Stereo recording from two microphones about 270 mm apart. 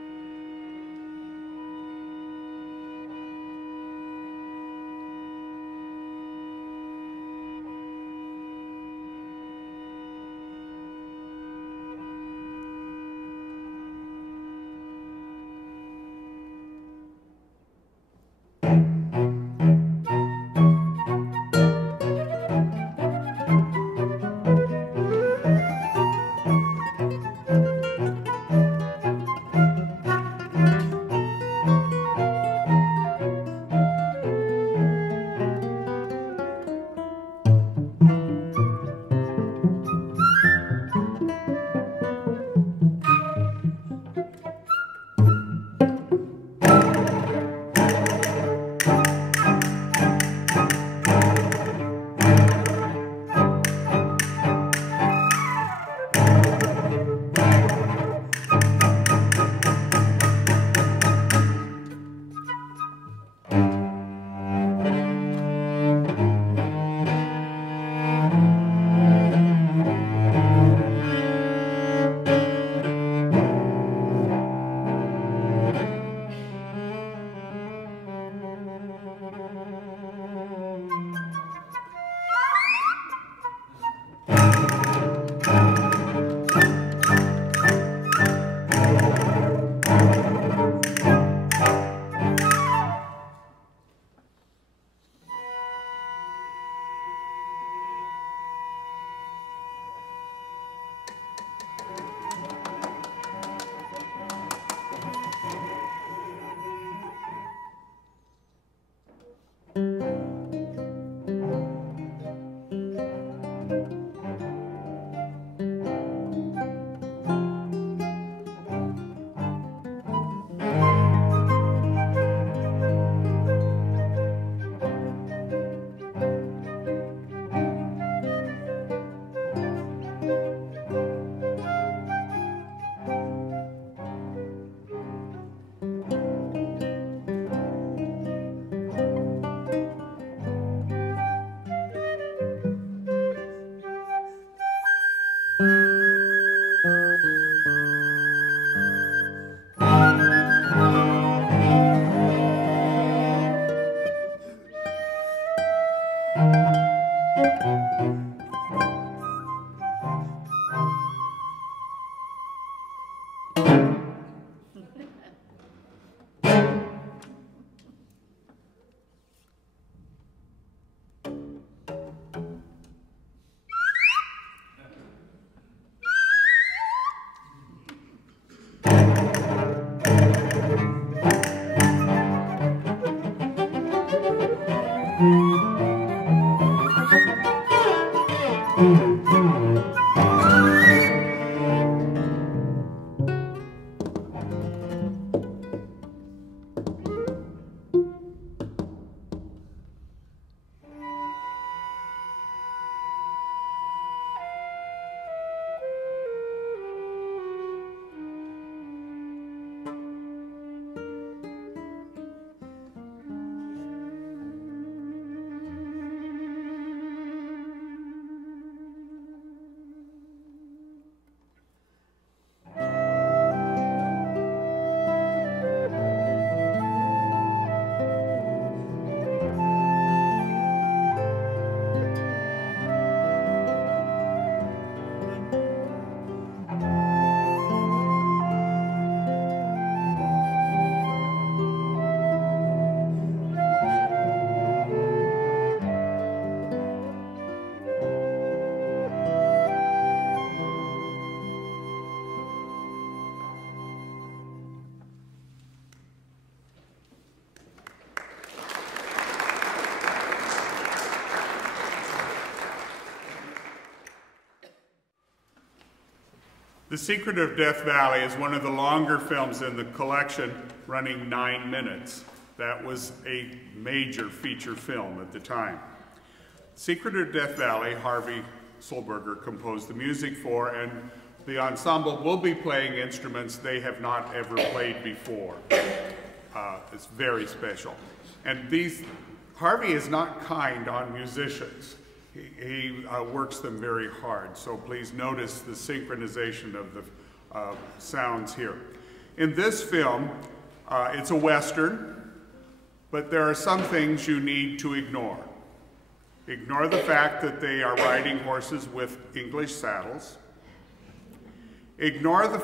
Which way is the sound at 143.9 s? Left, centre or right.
Centre.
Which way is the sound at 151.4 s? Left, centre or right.
Centre.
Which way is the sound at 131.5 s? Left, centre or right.
Centre.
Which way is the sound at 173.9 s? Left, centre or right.
Left.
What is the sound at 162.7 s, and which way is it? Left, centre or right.
Music, centre.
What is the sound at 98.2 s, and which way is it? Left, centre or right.
Music, centre.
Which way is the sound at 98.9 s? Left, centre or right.
Centre.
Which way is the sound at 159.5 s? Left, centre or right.
Centre.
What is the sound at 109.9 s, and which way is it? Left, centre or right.
Guitar, centre.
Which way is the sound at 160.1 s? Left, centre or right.
Centre.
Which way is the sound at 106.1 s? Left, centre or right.
Centre.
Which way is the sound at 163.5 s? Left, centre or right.
Centre.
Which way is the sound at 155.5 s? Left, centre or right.
Centre.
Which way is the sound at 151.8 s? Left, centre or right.
Centre.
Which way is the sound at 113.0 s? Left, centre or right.
Centre.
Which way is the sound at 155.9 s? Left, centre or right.
Centre.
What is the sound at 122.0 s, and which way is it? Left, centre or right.
Flute, centre.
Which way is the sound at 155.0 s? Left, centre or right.
Centre.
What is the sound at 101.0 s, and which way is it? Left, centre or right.
Music, centre.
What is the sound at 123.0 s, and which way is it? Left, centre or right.
Music, centre.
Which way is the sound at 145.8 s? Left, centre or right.
Centre.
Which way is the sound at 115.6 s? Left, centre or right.
Centre.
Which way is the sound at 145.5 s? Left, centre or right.
Centre.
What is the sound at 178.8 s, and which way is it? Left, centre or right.
Music, centre.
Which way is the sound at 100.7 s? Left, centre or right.
Centre.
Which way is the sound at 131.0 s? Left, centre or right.
Centre.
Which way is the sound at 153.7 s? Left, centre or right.
Centre.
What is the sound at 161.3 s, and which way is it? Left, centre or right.
Music, centre.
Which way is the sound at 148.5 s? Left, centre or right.
Centre.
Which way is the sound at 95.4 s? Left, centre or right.
Centre.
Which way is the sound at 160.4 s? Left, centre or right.
Centre.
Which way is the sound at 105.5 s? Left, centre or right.
Centre.